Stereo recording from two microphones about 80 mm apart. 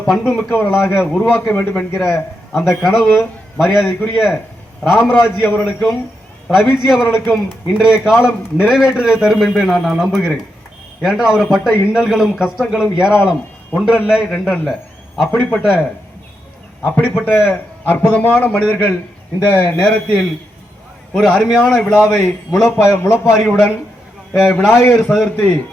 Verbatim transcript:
பண்பு மிக்கவர்களாக உருவாக்க வேண்டும் என்கிற அந்த கனவு மரியாதைக்குரிய ராமராஜ் அவர்களுக்கும் ரவிஜி அவர்களுக்கும் இன்றைய காலம் நிறைவேற்றதை தரும் என்று நான் நான் நம்புகிறேன். ஏனென்றால் அவர் பட்ட இன்னல்களும் கஷ்டங்களும் ஏராளம், ஒன்றல்ல இரண்டல்ல. அப்படிப்பட்ட அப்படிப்பட்ட அற்புதமான மனிதர்கள் இந்த நேரத்தில் ஒரு அருமையான விழாவை முளப்பா முளப்பாரியுடன் விநாயகர் சதுர்த்தி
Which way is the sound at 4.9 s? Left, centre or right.
Centre.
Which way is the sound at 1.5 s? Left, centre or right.
Left.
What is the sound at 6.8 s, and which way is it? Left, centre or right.
A man's voice, centre.